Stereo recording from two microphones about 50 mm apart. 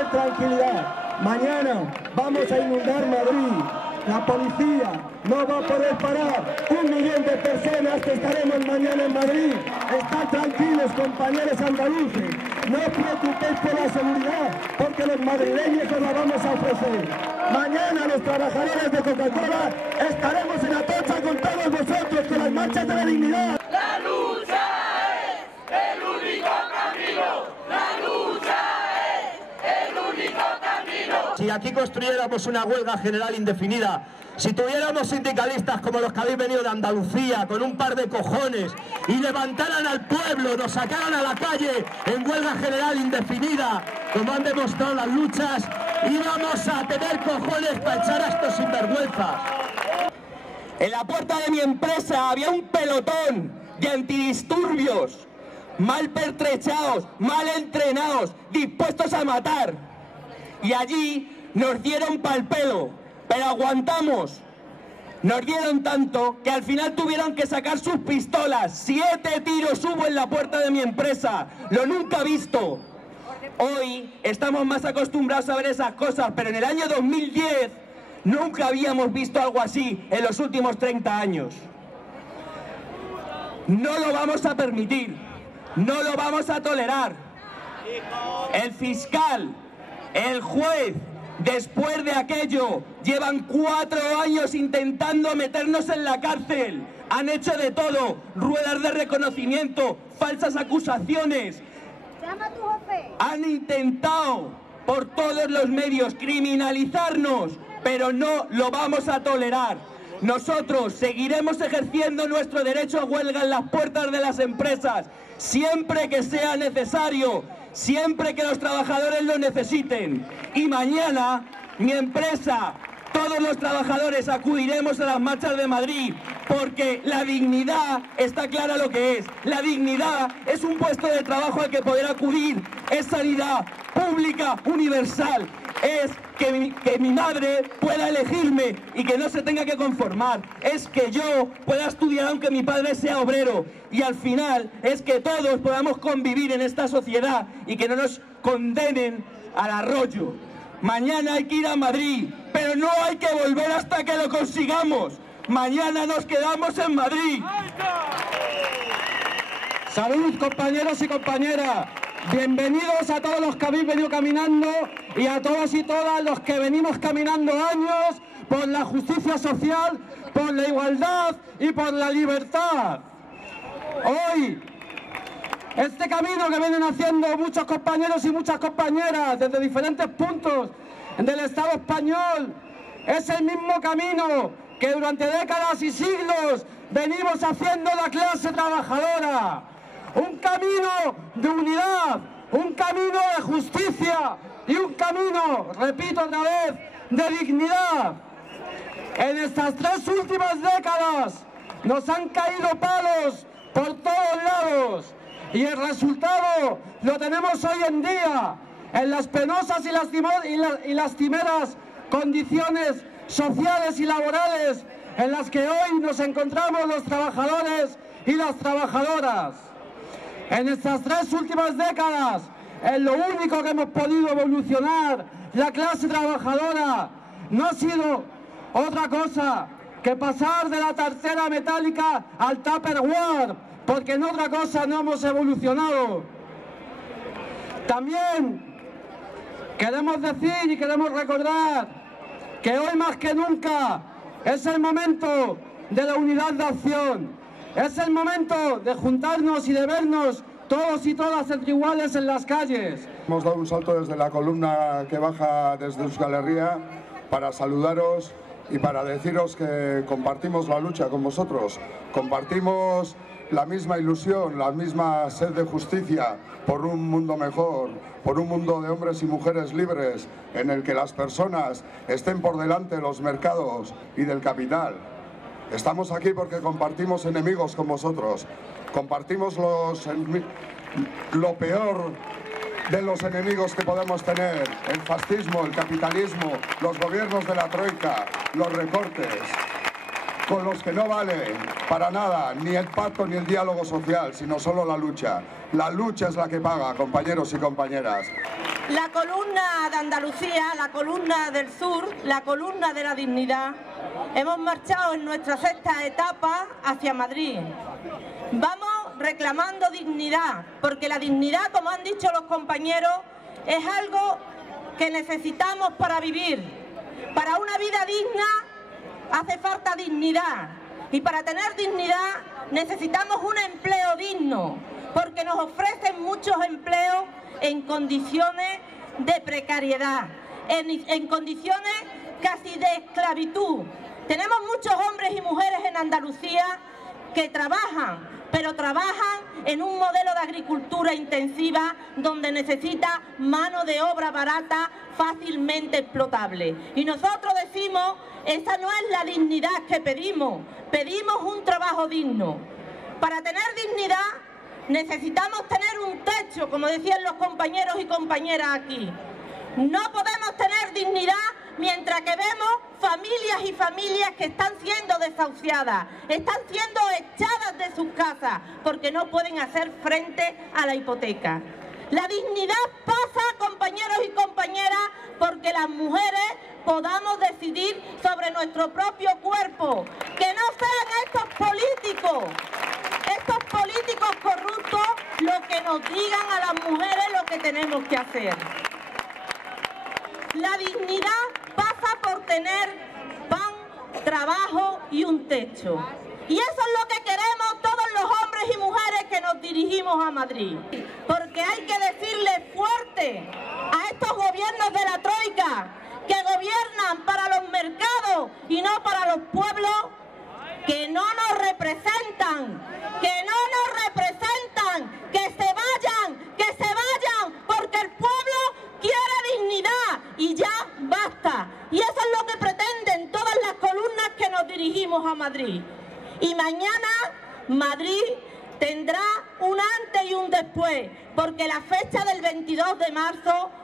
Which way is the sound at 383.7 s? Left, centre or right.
Centre.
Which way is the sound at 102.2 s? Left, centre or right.
Centre.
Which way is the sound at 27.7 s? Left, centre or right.
Centre.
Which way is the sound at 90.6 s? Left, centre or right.
Centre.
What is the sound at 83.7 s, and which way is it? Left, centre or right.
A man's voice, centre.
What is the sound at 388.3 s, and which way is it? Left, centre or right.
Speech, centre.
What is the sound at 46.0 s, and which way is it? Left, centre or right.
A man's voice, centre.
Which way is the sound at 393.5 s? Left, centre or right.
Centre.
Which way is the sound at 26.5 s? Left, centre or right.
Centre.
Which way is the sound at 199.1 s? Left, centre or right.
Left.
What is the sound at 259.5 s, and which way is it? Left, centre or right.
A man's voice, centre.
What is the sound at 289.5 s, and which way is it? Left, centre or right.
Applause, centre.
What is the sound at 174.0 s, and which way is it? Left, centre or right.
A man's voice, centre.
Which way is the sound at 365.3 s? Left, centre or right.
Centre.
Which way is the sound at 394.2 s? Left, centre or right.
Centre.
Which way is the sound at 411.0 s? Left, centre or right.
Centre.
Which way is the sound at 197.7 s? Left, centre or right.
Centre.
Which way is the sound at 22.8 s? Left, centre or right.
Left.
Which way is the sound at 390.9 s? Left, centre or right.
Centre.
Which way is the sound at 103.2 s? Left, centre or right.
Centre.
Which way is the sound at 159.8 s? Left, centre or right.
Centre.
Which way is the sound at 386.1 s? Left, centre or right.
Centre.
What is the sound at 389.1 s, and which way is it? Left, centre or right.
Applause, centre.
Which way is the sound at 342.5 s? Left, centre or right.
Centre.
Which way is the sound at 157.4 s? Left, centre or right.
Right.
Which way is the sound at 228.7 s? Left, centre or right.
Centre.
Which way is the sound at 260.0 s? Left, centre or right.
Centre.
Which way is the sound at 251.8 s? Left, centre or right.
Centre.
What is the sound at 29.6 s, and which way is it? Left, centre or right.
Crowd, centre.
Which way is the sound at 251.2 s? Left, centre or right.
Centre.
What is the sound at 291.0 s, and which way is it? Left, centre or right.
Speech, centre.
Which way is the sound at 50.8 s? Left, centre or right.
Centre.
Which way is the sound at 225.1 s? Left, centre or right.
Centre.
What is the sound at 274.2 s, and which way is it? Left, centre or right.
Speech, centre.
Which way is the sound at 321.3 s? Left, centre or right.
Centre.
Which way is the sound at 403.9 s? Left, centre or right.
Centre.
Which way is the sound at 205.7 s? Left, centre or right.
Centre.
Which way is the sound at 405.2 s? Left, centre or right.
Centre.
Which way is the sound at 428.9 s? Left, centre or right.
Centre.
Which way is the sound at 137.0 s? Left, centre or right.
Centre.